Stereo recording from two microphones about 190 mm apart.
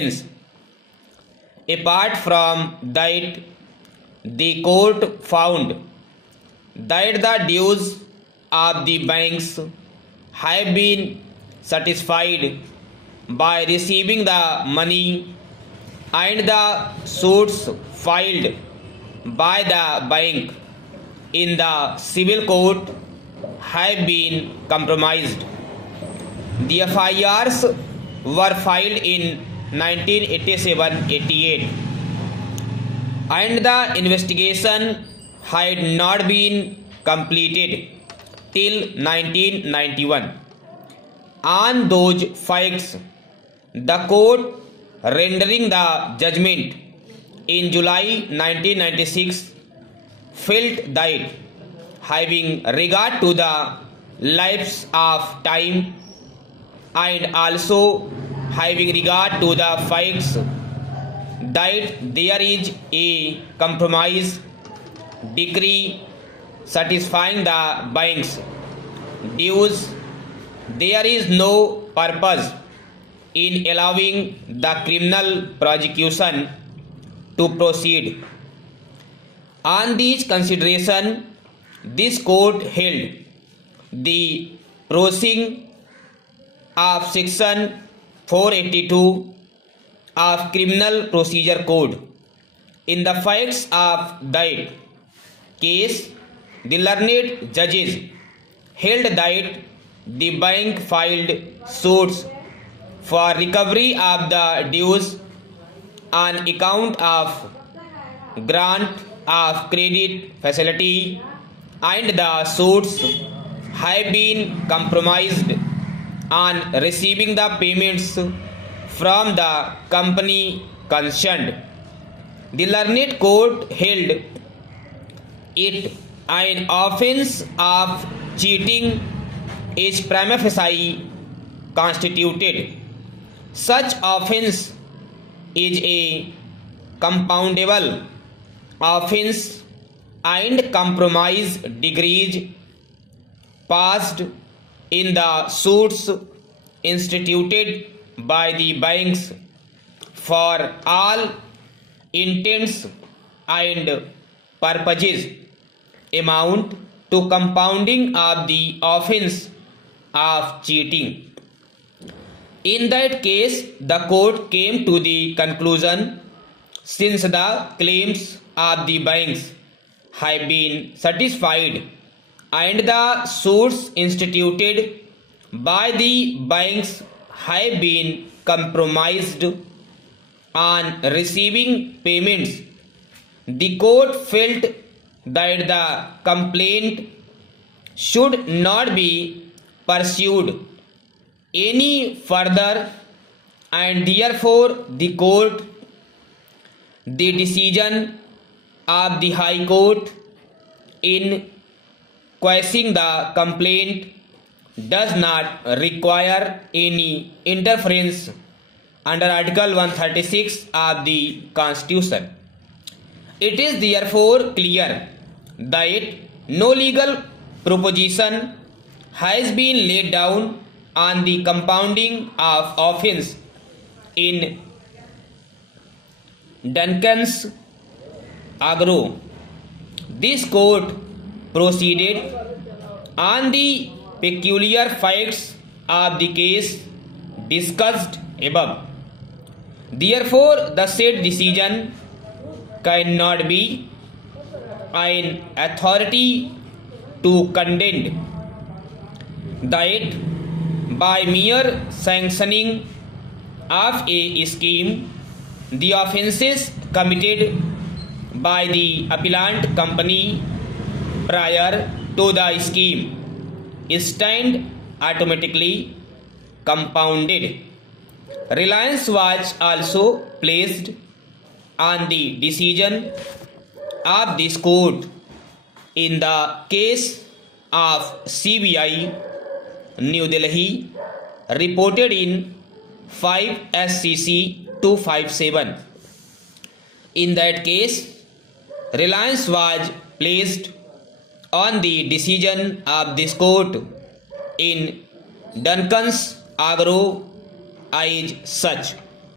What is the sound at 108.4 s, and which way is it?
Speech, 15° left (ahead or behind).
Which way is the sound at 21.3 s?
15° left (ahead or behind).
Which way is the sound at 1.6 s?
15° left (ahead or behind).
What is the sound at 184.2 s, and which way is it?
A man's voice, 20° left (ahead or behind).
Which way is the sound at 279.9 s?
20° left (ahead or behind).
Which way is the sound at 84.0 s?
15° left (ahead or behind).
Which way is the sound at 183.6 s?
20° left (ahead or behind).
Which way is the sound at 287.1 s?
20° left (ahead or behind).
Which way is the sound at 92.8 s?
20° left (ahead or behind).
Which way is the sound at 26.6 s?
15° left (ahead or behind).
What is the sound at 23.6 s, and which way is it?
A man's voice, 15° left (ahead or behind).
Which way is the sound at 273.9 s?
25° left (ahead or behind).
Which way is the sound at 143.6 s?
20° left (ahead or behind).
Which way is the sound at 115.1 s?
15° left (ahead or behind).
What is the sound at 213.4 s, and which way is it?
A man's voice, 20° left (ahead or behind).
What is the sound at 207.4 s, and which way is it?
A man's voice, 20° left (ahead or behind).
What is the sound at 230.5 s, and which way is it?
A man's voice, 20° left (ahead or behind).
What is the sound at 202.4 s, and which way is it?
A man's voice, 20° left (ahead or behind).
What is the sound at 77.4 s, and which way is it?
A man's voice, 15° left (ahead or behind).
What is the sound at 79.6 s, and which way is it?
A man's voice, 20° left (ahead or behind).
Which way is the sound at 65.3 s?
15° left (ahead or behind).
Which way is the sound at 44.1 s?
15° left (ahead or behind).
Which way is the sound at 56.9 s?
15° left (ahead or behind).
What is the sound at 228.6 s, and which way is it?
A man's voice, 25° left (ahead or behind).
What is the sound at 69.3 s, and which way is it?
A man's voice, 15° left (ahead or behind).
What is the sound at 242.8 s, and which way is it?
A man's voice, 25° left (ahead or behind).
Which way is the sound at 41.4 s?
15° left (ahead or behind).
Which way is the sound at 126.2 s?
20° left (ahead or behind).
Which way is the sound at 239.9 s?
25° left (ahead or behind).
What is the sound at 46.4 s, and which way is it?
Speech, 15° left (ahead or behind).